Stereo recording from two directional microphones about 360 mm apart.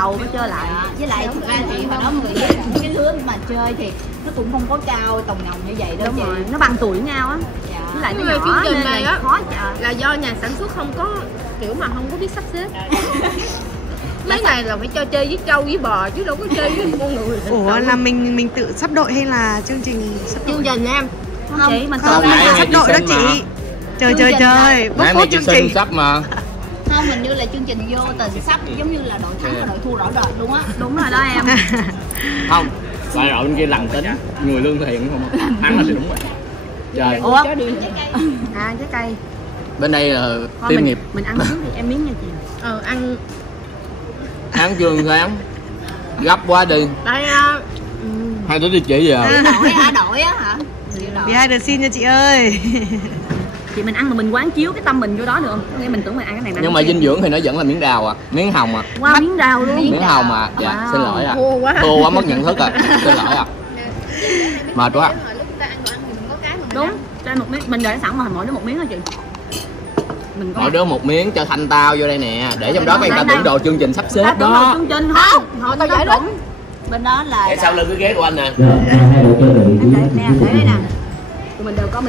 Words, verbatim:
đầu mới chơi lại. À, với lại thực ra chị mà đó người với cái lứa mà chơi thì nó cũng không có cao tòng ngồng như vậy đâu. Đúng chị. Rồi, nó bằng tuổi nhau á. Dạ. Với lại nó nhỏ nên này là khó chợ. Là do nhà sản xuất không có kiểu mà không có biết sắp xếp. Mấy này là phải cho chơi với trâu với bò chứ đâu có chơi với con người. Ủa là mình mình tự sắp đội hay là chương trình sắp đội? Chương trình em. Không, không chị, mình không, mình sắp đội đó chị. Trời trời trời, bút phút chương trình sắp mà. Không, hình như là chương trình vô tình sắp giống như là đội thắng và đội thua rõ rệt luôn á. Đúng rồi đó em. Không, lại đội bên kia lành tính, người lương thiện không? Thắng là thì đúng rồi. Trời. Ủa? À, trái cây. Bên đây là tiên nghiệp. Mình ăn trước đi, em miếng nha chị. Ờ, ăn ăn trường sáng gấp quá đi. Đây uh... hai đứa đi chỉ gì à? Đổi hả? Đổi á hả? Behind the scene nha chị ơi. Thì mình ăn mà mình quán chiếu cái tâm mình vô đó được không? Nghe mình tưởng mình ăn cái này. Nhưng mà dinh dưỡng thì nó vẫn là miếng đào à, miếng hồng à. Wow, miếng đào luôn. Miếng hồng à. Dạ, wow. Xin lỗi à. Thua quá. Thua quá mất nhận thức à. Xin lỗi à. Mệt quá. Đúng. Cho một miếng, mình để sẵn mà mỗi đứa một miếng thôi chị. Mình có... Mỗi đứa một miếng cho thanh tao vô đây nè, để trong đó mấy người ta tưởng đồ chương trình sắp xếp đó. Chương trình không? Họ tao giải đúng. Bên đó là. Để sau lưng cái ghế của anh nè. Em để nè, để đây nè. Tụi mình đều có mình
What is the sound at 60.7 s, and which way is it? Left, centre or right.
A woman's voice, centre.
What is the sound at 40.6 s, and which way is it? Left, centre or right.
Speech, centre.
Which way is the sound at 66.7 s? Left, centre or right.
Centre.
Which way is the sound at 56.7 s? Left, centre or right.
Centre.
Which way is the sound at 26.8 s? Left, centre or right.
Centre.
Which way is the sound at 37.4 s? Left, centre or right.
Centre.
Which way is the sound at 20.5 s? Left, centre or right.
Centre.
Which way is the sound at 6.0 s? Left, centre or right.
Centre.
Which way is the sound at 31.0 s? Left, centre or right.
Centre.